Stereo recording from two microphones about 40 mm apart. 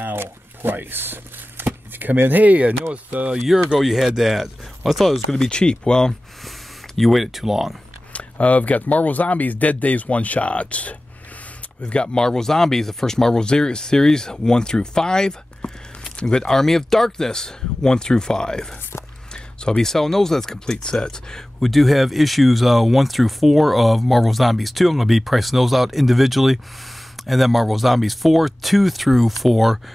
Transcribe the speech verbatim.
now price. If you come in, hey, I noticed uh, a year ago you had that. Well, I thought it was going to be cheap. Well, you waited too long. Uh, we've got Marvel Zombies Dead Days one-shots. We've got Marvel Zombies, the first Marvel series, one through five. We've got Army of Darkness, one through five. So I'll be selling those as complete sets. We do have issues uh, one through four of Marvel Zombies two. I'm going to be pricing those out individually. And then Marvel Zombies four, two through four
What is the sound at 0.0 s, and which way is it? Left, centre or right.
Speech, right.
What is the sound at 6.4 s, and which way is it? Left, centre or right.
Speech, centre.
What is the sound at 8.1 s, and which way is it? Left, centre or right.
Speech, left.